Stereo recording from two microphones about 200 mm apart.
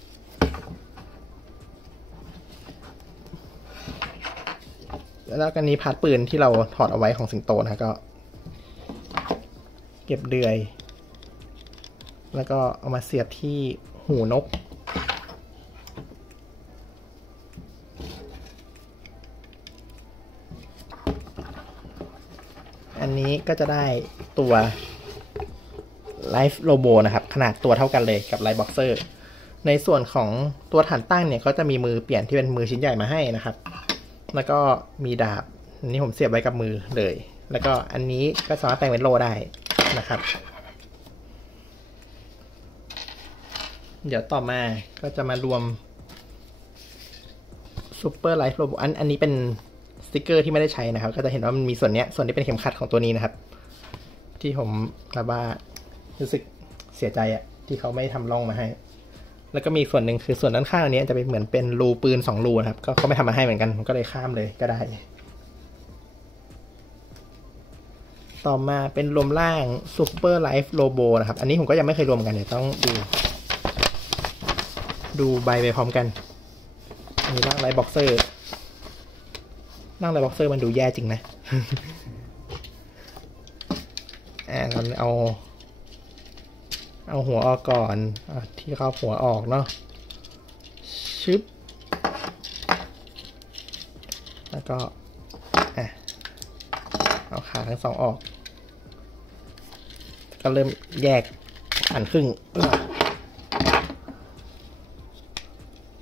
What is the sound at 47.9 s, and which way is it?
Speech, 5° right (ahead or behind).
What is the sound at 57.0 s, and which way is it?
Speech, 15° right (ahead or behind).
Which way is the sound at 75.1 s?
5° right (ahead or behind).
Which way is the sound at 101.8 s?
5° right (ahead or behind).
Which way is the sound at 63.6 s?
Centre (ahead or behind).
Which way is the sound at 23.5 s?
15° left (ahead or behind).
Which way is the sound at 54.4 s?
5° right (ahead or behind).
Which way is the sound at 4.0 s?
25° left (ahead or behind).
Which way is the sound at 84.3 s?
Centre (ahead or behind).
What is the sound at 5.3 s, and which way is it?
Speech, centre (ahead or behind).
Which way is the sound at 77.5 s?
Centre (ahead or behind).